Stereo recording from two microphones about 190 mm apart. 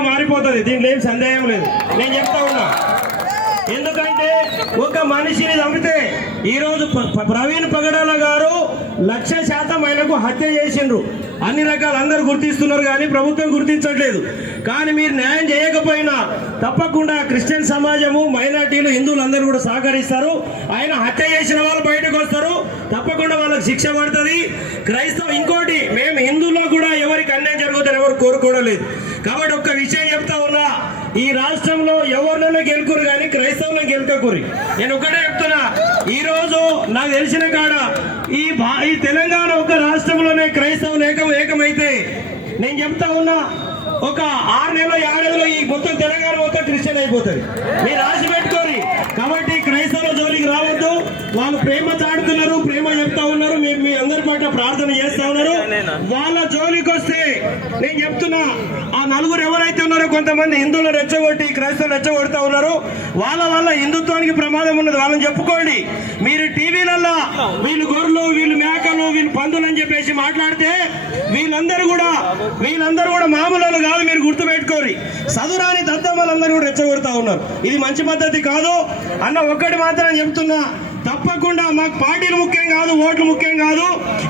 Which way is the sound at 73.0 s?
10° right (ahead or behind).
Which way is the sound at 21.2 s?
55° right (ahead or behind).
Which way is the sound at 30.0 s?
60° right (ahead or behind).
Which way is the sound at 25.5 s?
60° right (ahead or behind).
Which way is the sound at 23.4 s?
55° right (ahead or behind).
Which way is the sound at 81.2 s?
35° left (ahead or behind).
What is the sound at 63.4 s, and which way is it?
A man's voice, 10° left (ahead or behind).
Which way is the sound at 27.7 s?
50° right (ahead or behind).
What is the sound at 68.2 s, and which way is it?
A man's voice, 35° right (ahead or behind).